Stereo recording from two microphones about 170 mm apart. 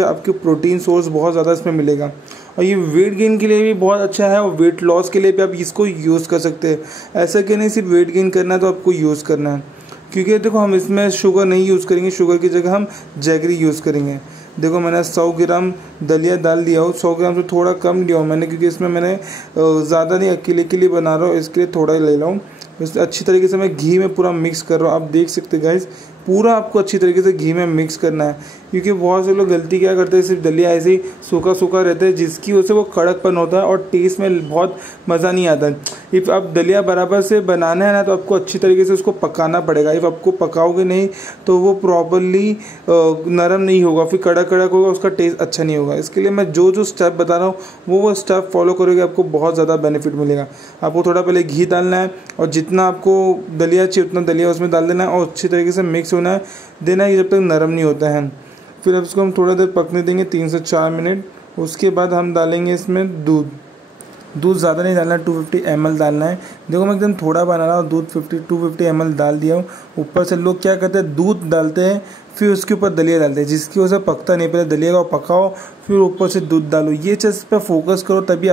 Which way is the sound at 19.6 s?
20° right (ahead or behind).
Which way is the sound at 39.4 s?
15° right (ahead or behind).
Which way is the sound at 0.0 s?
20° right (ahead or behind).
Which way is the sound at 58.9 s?
25° right (ahead or behind).